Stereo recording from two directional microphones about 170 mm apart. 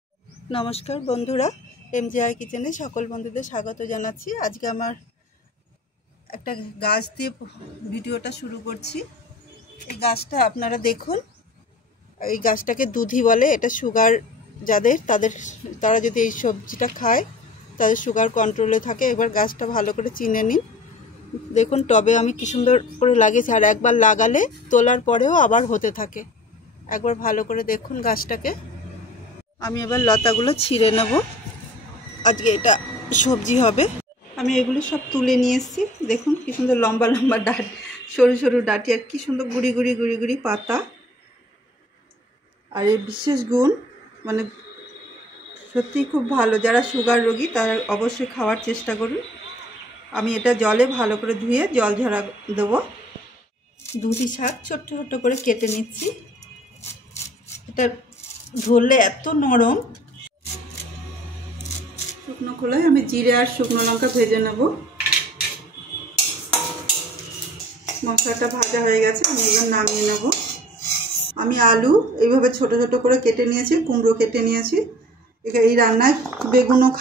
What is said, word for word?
नमस्कार बंधुरा एमजीआई किचेने सकल बंधुदेर स्वागत जानाচ্ছি। आज के आमार একটা গাছ দিয়ে ভিডিওটা শুরু করছি। এই গাছটা আপনারা দেখুন, এই গাছটাকে দুধি বলে। এটা সুগার যাদের তাদের তারা যদি এই সবজিটা খায় তাদের সুগার কন্ট্রোলে থাকে। এবার গাছটা ভালো করে চিনে নিন। দেখুন টবে আমি কি সুন্দর করে লাগিয়েছি, আর একবার লাগালে তোলার পরেও আবার হতে থাকে। একবার ভালো করে দেখুন গাছটাকে। আমি এবার লতাগুলো ছিঁড়ে নেব। আজকে এটা সবজি হবে। আমি এগুলো সব তুলে নিয়ে এসেছি। দেখুন কি সুন্দর লম্বা লম্বা ডাট, সরু সরু ডাঁটি, আর কি সুন্দর গুড়ি গুড়ি গুড়ি গুড়ি পাতা। আর এই বিশেষ গুণ মানে সত্যিই খুব ভালো। যারা সুগার রোগী তারা অবশ্যই খাওয়ার চেষ্টা করুন। আমি এটা জলে ভালো করে ধুয়ে জল ঝরা দেবো। দুধি শাক ছোট্ট ছোট্ট করে কেটে নিচ্ছি। এটা ধরলে এত নরম। শুকনো খোলায় আমি জিরে আর শুকনো লঙ্কা ভেজে নেব। মশলাটা ভাজা হয়ে গেছে, আমি এবার নামিয়ে নেব। আমি আলু এইভাবে ছোট ছোট করে কেটে নিয়েছি, কুমড়ো কেটে নিয়েছি। এই রান্নায় বেগুনও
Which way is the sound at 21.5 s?
40° left (ahead or behind).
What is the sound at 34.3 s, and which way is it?
A woman's voice, centre (ahead or behind).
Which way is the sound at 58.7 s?
50° left (ahead or behind).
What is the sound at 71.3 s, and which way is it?
Speech, 55° right (ahead or behind).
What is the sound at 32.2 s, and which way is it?
A woman's voice, 45° left (ahead or behind).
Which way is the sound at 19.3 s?
55° left (ahead or behind).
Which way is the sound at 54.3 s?
50° left (ahead or behind).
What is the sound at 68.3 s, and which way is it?
Speech, 55° right (ahead or behind).